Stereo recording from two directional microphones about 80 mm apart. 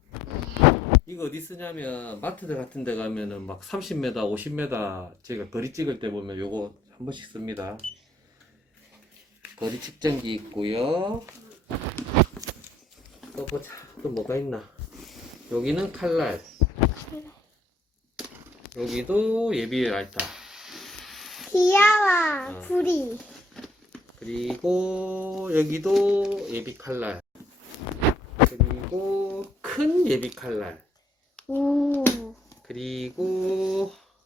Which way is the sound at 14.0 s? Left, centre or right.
Centre.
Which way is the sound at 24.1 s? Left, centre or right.
Centre.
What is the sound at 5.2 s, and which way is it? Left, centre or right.
Speech, right.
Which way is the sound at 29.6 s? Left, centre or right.
Centre.